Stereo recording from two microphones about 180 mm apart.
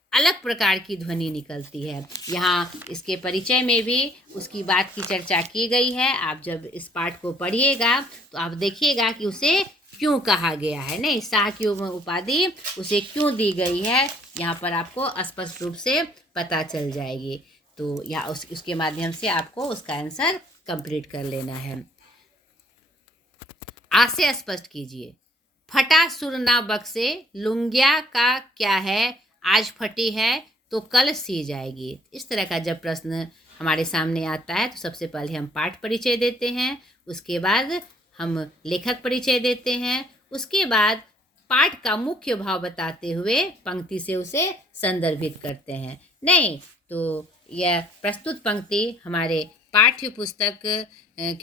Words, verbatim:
अलग प्रकार की ध्वनि निकलती है। यहाँ इसके परिचय में भी उसकी बात की चर्चा की गई है। आप जब इस पाठ को पढ़िएगा तो आप देखिएगा कि उसे क्यों कहा गया है, नहीं, शाह की उपाधि उसे क्यों दी गई है, यहाँ पर आपको स्पष्ट रूप से पता चल जाएगी। तो या उस, उसके माध्यम से आपको उसका आंसर कंप्लीट कर लेना है। आ से स्पष्ट कीजिए। फटा सुर ना बक्से लुंगिया का क्या है, आज फटी है तो कल सी जाएगी। इस तरह का जब प्रश्न हमारे सामने आता है तो सबसे पहले हम पाठ परिचय देते हैं, उसके बाद हम लेखक परिचय देते हैं, उसके बाद पाठ का मुख्य भाव बताते हुए पंक्ति से उसे संदर्भित करते हैं। नहीं तो यह प्रस्तुत पंक्ति हमारे पाठ्य पुस्तक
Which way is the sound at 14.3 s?
30° left (ahead or behind).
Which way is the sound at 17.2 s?
Centre (ahead or behind).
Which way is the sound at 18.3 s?
25° left (ahead or behind).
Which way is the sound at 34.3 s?
Centre (ahead or behind).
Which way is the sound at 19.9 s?
5° left (ahead or behind).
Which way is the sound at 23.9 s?
Centre (ahead or behind).